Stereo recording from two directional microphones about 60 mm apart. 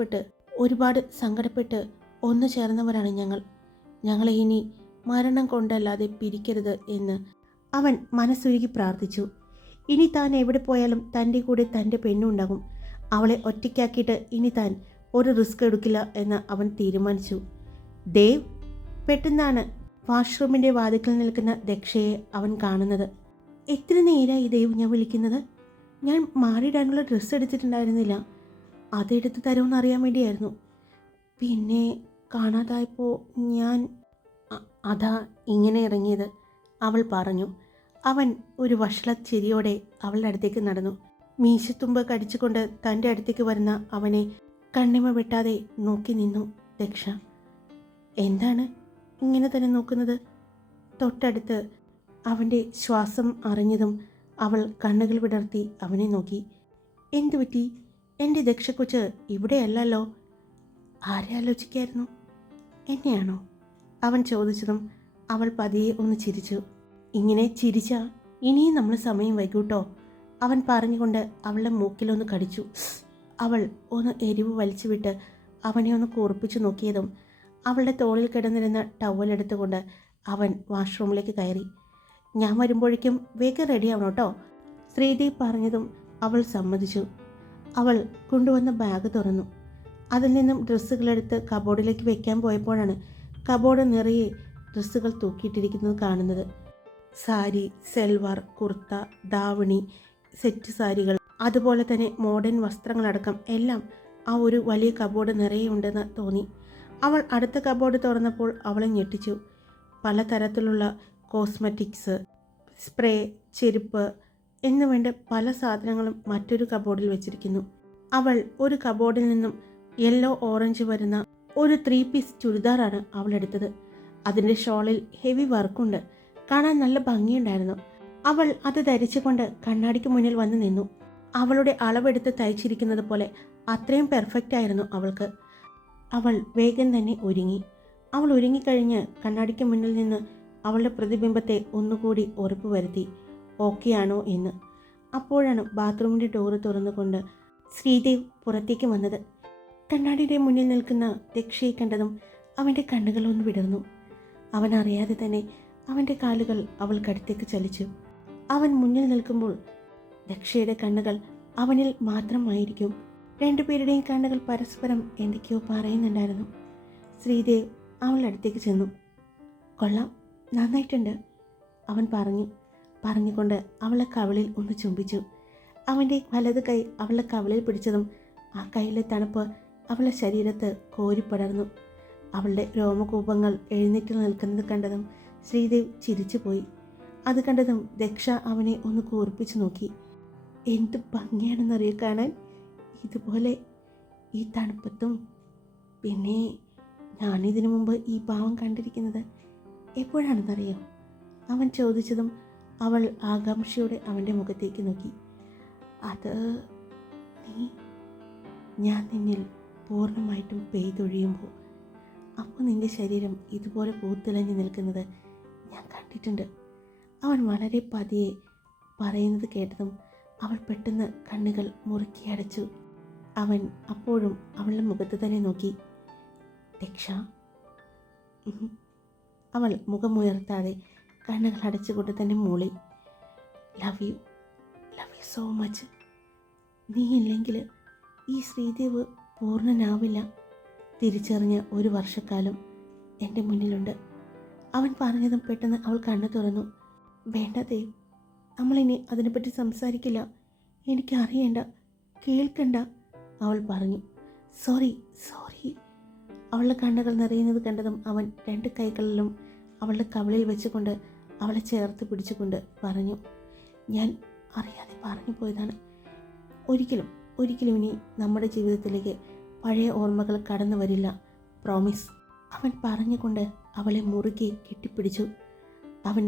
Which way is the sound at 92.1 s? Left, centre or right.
Left.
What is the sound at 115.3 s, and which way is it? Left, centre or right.
Speech, left.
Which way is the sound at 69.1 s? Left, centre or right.
Left.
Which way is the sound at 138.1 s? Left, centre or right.
Left.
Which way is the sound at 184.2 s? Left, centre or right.
Left.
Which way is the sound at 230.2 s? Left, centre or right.
Left.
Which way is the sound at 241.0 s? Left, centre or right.
Left.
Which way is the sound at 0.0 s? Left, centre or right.
Left.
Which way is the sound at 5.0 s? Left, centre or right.
Left.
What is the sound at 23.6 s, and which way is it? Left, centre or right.
A woman's voice, left.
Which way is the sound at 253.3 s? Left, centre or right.
Left.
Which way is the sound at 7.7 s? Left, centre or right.
Left.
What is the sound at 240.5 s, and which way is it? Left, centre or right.
Music, centre.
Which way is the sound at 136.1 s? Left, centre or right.
Left.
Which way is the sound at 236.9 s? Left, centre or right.
Left.